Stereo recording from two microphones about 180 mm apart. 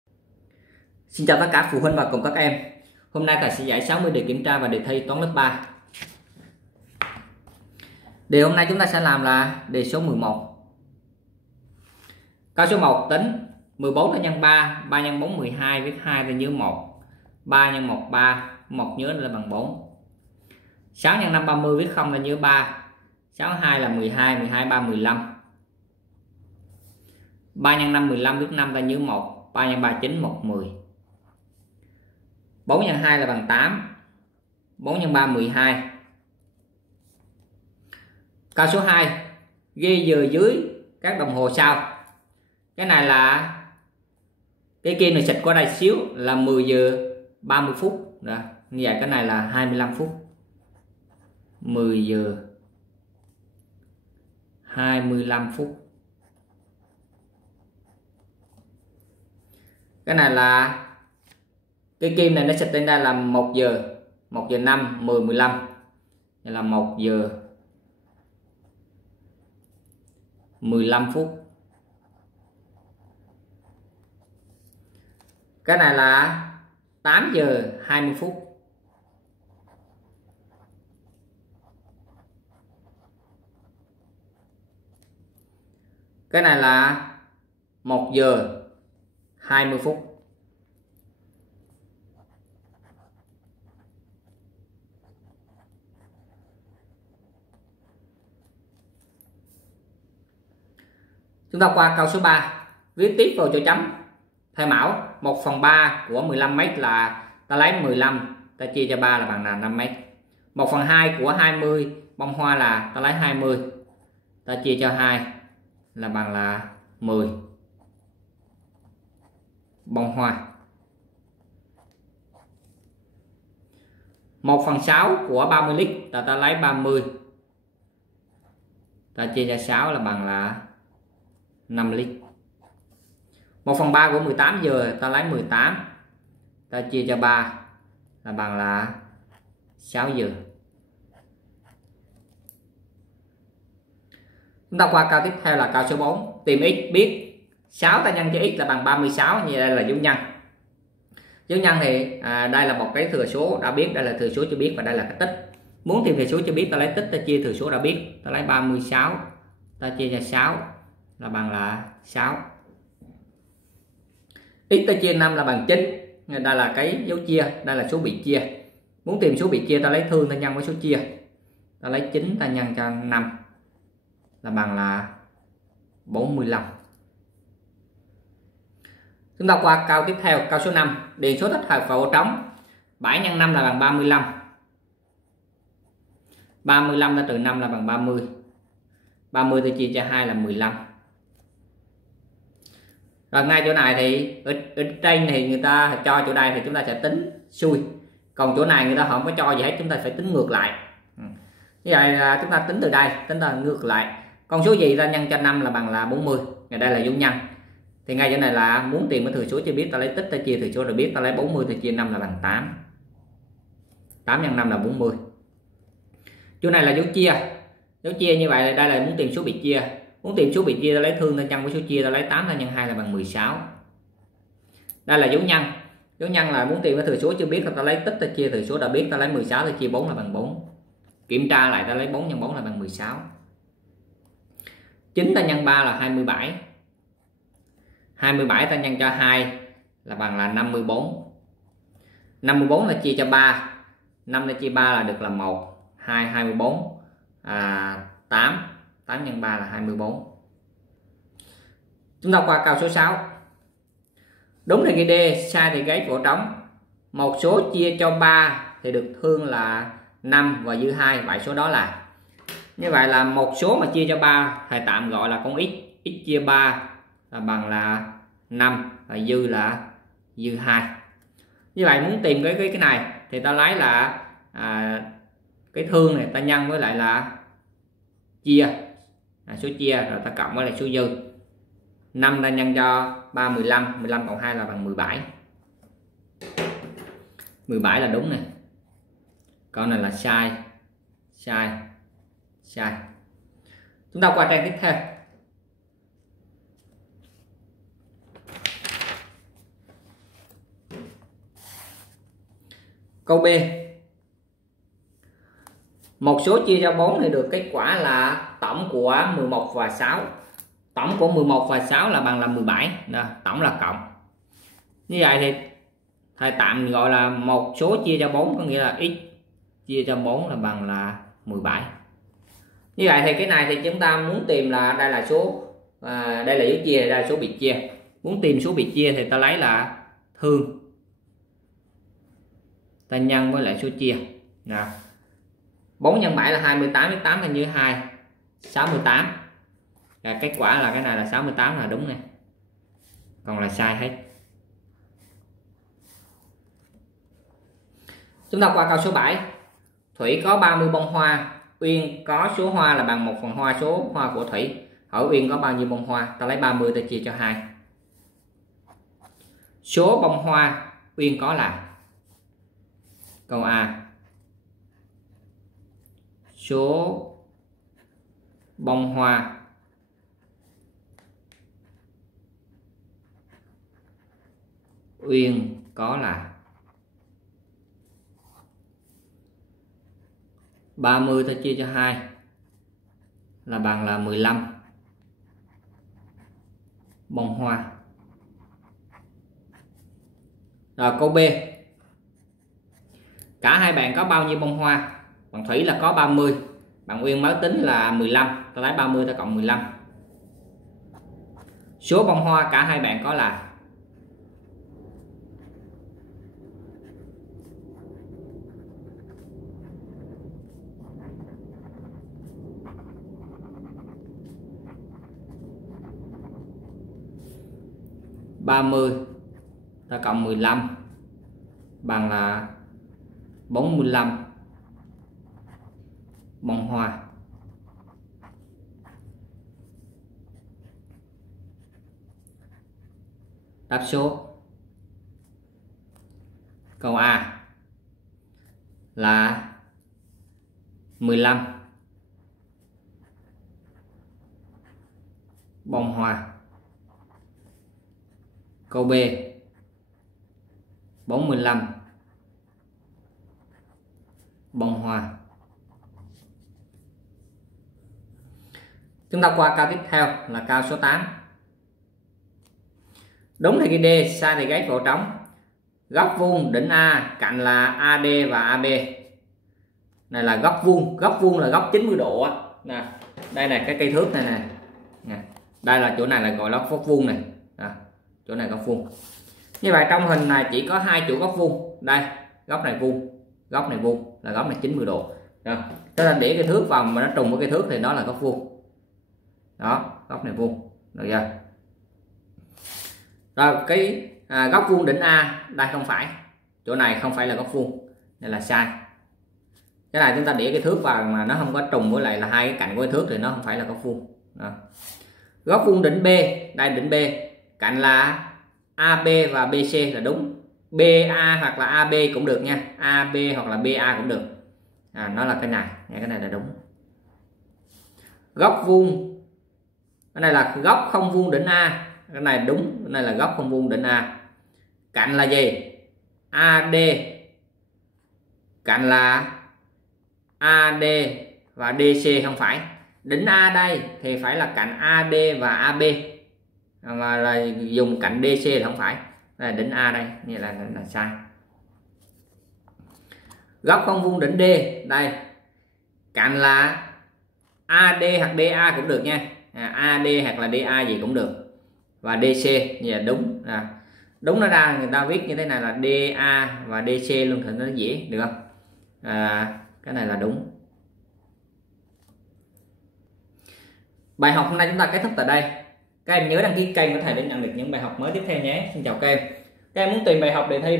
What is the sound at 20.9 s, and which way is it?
Speech, 35° right (ahead or behind).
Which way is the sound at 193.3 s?
25° right (ahead or behind).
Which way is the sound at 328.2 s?
40° right (ahead or behind).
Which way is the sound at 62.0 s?
20° right (ahead or behind).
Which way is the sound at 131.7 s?
30° right (ahead or behind).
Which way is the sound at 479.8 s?
15° right (ahead or behind).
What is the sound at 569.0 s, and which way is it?
Speech, 30° right (ahead or behind).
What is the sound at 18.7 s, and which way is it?
Speech, 40° right (ahead or behind).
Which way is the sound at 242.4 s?
25° right (ahead or behind).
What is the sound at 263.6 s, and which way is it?
Speech, 30° right (ahead or behind).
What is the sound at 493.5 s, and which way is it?
Speech, 25° right (ahead or behind).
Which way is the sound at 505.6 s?
25° right (ahead or behind).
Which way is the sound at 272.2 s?
25° right (ahead or behind).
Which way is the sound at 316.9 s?
40° right (ahead or behind).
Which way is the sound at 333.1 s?
40° right (ahead or behind).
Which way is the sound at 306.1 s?
25° right (ahead or behind).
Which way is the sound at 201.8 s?
20° right (ahead or behind).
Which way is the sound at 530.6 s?
20° right (ahead or behind).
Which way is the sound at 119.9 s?
30° right (ahead or behind).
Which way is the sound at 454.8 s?
35° right (ahead or behind).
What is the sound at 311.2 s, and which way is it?
Speech, 25° right (ahead or behind).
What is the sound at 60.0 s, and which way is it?
Speech, 25° right (ahead or behind).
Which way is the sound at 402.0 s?
35° right (ahead or behind).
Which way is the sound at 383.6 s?
35° right (ahead or behind).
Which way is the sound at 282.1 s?
25° right (ahead or behind).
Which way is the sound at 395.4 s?
30° right (ahead or behind).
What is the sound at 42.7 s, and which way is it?
A man's voice, 30° right (ahead or behind).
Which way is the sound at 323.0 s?
25° right (ahead or behind).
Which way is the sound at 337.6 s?
40° right (ahead or behind).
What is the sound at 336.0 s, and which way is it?
Speech, 25° right (ahead or behind).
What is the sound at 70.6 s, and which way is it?
Speech, 30° right (ahead or behind).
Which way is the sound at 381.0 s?
35° right (ahead or behind).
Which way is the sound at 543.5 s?
25° right (ahead or behind).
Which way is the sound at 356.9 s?
25° right (ahead or behind).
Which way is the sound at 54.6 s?
35° right (ahead or behind).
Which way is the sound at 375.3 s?
35° right (ahead or behind).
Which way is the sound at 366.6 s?
40° right (ahead or behind).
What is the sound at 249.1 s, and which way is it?
Speech, 20° right (ahead or behind).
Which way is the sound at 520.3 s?
25° right (ahead or behind).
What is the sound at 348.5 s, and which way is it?
Speech, 30° right (ahead or behind).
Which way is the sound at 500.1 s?
25° right (ahead or behind).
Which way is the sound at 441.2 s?
30° right (ahead or behind).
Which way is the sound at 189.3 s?
30° right (ahead or behind).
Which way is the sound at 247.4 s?
20° right (ahead or behind).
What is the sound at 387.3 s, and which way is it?
Speech, 35° right (ahead or behind).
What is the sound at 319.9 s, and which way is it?
Speech, 40° right (ahead or behind).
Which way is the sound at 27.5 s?
30° right (ahead or behind).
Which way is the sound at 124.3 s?
30° right (ahead or behind).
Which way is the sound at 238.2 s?
25° right (ahead or behind).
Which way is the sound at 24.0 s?
30° right (ahead or behind).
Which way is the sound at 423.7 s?
35° right (ahead or behind).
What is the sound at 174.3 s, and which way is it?
Speech, 25° right (ahead or behind).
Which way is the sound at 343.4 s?
40° right (ahead or behind).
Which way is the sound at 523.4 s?
20° right (ahead or behind).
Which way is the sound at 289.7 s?
30° right (ahead or behind).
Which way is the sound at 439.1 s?
30° right (ahead or behind).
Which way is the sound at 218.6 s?
30° right (ahead or behind).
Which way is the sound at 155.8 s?
35° right (ahead or behind).